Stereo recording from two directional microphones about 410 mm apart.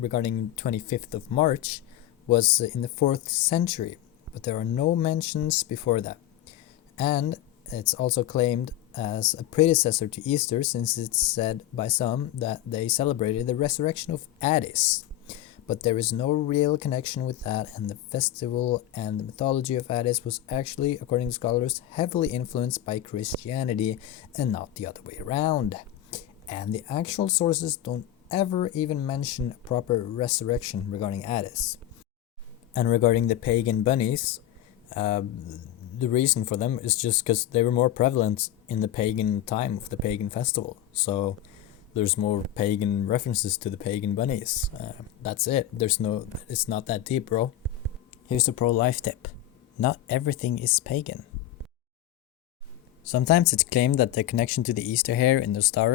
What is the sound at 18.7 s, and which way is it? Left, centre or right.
Speech, centre.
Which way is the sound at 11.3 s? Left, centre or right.
Centre.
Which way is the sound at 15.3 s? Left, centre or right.
Centre.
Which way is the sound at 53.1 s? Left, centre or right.
Centre.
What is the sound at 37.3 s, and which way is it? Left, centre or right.
Speech, centre.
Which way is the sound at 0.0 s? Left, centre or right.
Centre.